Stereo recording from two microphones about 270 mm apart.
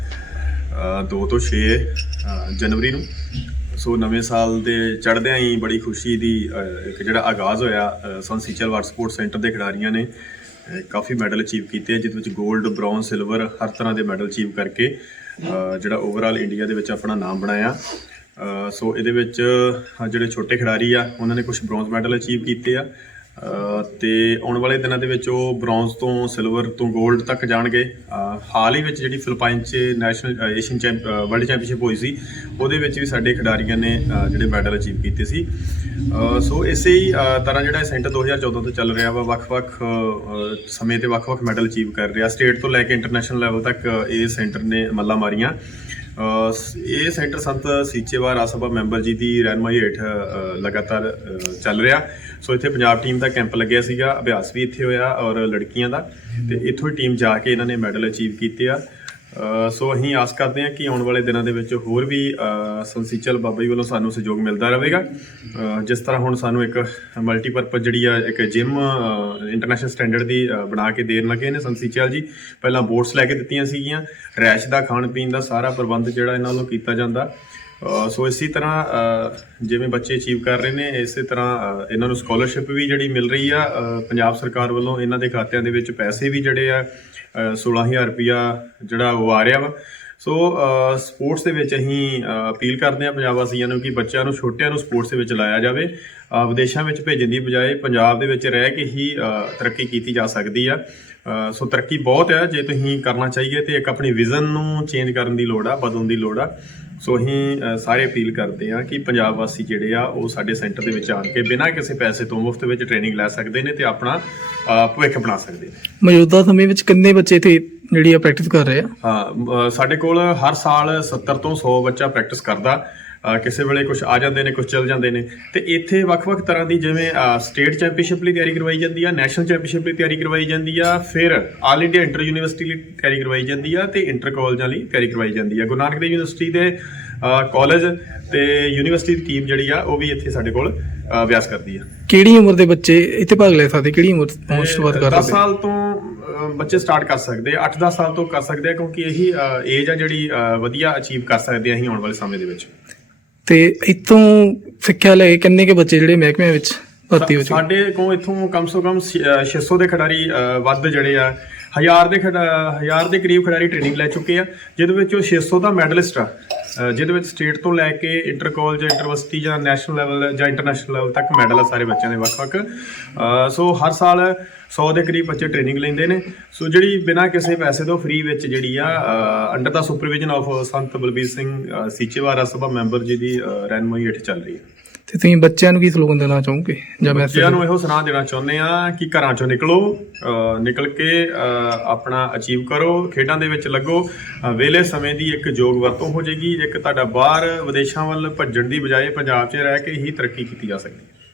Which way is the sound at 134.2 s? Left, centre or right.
Centre.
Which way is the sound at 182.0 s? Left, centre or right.
Centre.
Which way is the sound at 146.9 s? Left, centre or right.
Centre.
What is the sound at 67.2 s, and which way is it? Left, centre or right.
Speech, centre.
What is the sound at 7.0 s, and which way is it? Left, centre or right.
Speech, centre.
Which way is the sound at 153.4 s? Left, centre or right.
Centre.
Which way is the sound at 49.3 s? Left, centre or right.
Centre.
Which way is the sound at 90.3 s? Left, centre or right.
Centre.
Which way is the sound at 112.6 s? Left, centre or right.
Centre.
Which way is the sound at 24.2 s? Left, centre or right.
Centre.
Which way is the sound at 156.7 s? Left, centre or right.
Centre.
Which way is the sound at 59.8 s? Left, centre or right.
Centre.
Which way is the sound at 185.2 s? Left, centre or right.
Centre.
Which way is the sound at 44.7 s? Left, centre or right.
Centre.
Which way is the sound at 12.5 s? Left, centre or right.
Centre.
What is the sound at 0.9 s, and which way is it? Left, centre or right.
Speech, centre.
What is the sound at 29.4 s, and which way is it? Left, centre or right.
Speech, centre.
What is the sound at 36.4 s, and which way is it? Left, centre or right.
Speech, centre.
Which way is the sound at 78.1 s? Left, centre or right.
Centre.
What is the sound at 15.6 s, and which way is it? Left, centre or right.
Speech, centre.